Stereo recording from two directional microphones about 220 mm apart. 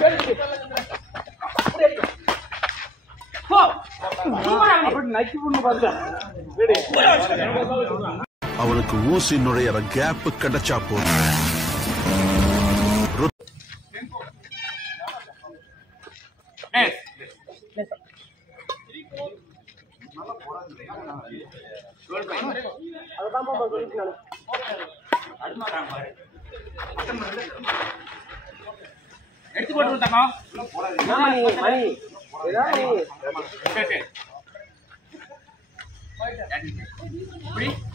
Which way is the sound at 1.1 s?
5° left (ahead or behind).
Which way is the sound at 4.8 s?
Centre (ahead or behind).